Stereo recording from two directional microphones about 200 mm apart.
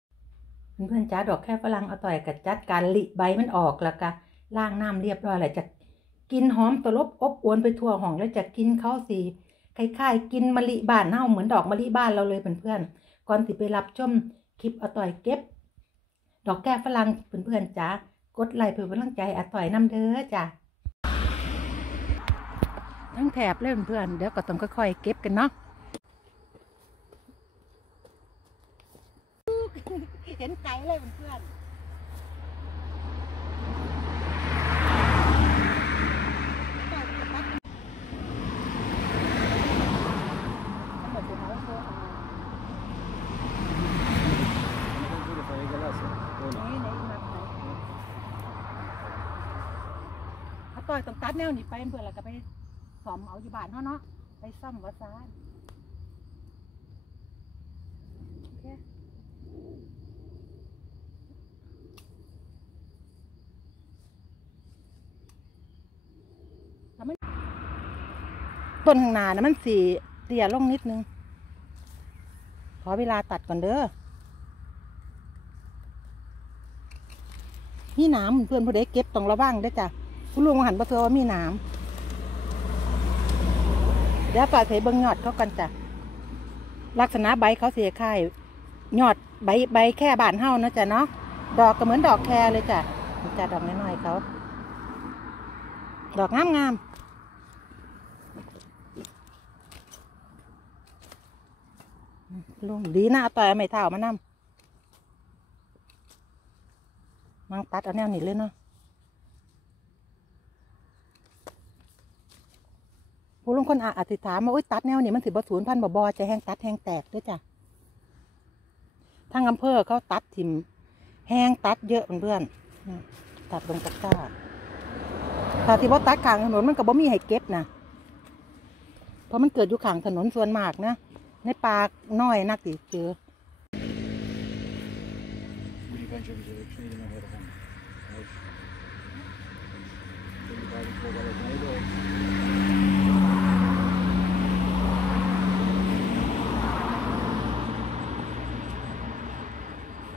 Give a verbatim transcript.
เพื่อนๆจ้าดอกแค่ฝรั่งเอาต่อยกับจัดการลิใบมันออกแล้วก็ล้างน้ำเรียบร้อยแล้วจะกินหอมตลบอบอวนไปทั่วห้องแล้วจะกินข้าวสีคล้ายๆกินมะลิบ้านเน่าเหมือนดอกมะลิบ้านเราเลยเพื่อนๆก่อนที่ไปรับชมคลิปเอาต่อยเก็บดอกแก้ฝรั่งเพื่อนๆจ้ากดไลค์เพื่อเป็นกำลังใจเอาต่อยน้ำเด้อจ้าทั้งแถบเลยเพื่อนๆเดี๋ยวก็ต้องค่อยๆเก็บกันเนาะเห็นไก่เลยเพื่อนต่อยต้องตัดแนวนี้ไปเพื่อนแล้วก็ไปสอมเอาอยู่บ้านเนาะเนาะไปซ่อมวัดซาโอเคต้นข้างหน้านะมันสีเตี้ยลงนิดนึงขอเวลาตัดก่อนเด้อนี่น้ำเพื่อนผู้ใดเก็บต้องระวังด้วยจ้ะคุณลุงหันมาเถอะว่ามีน้ำเดี๋ยวปลาเสเบิ้งยอดเขากันจ้ะลักษณะใบเขาเสียค่ายยอดใบใบแค่บานเห่านะจ้ะเนาะดอกก็เหมือนดอกแคเลยจ้ะจ้ะดอกน้อยๆเขาดอกงามๆลุงดีนะต่อยไม่เท่ามานั่มมังตัดเอาแนวนี้เลยเนาะผู้ลงคนอธิษฐานมาโอ๊ยตัดแนวนี้มันสิบศูนย์พันบ่บอจะแห้งตัดแห้งแตกด้วยจ้ะทางอำเภอเขาตัดถิ่มแห้งตัดเยอะเพื่อนตัดลงตะกร้าถ้าที่บ่ตัดข้างถนนมันก็บ่มีให้เก็บนะเพราะมันเกิดอยู่ข้างถนนส่วนมากนะในปากน้อยนักติเจอ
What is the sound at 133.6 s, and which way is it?
Motorcycle, 55° left (ahead or behind).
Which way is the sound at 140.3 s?
60° left (ahead or behind).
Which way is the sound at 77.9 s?
25° right (ahead or behind).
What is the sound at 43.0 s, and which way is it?
Vehicle, 40° left (ahead or behind).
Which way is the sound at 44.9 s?
5° right (ahead or behind).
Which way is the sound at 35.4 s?
50° left (ahead or behind).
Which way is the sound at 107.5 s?
10° right (ahead or behind).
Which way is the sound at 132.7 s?
25° right (ahead or behind).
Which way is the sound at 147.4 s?
25° right (ahead or behind).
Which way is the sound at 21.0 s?
25° left (ahead or behind).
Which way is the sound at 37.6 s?
35° left (ahead or behind).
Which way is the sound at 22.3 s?
5° right (ahead or behind).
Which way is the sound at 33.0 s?
15° right (ahead or behind).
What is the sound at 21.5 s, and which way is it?
Music, 40° left (ahead or behind).